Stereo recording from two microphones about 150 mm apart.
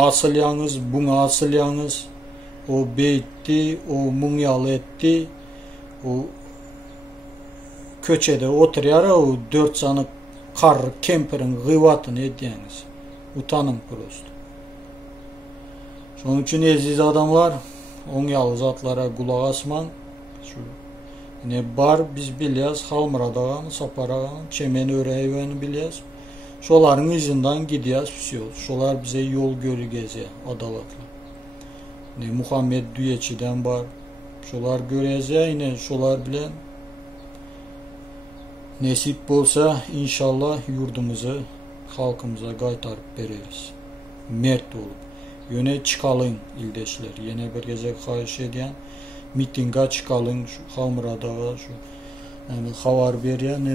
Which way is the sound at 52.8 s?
5° left (ahead or behind).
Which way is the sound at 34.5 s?
5° left (ahead or behind).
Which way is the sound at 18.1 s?
10° left (ahead or behind).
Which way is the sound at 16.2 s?
10° left (ahead or behind).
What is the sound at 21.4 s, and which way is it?
A man's voice, 5° left (ahead or behind).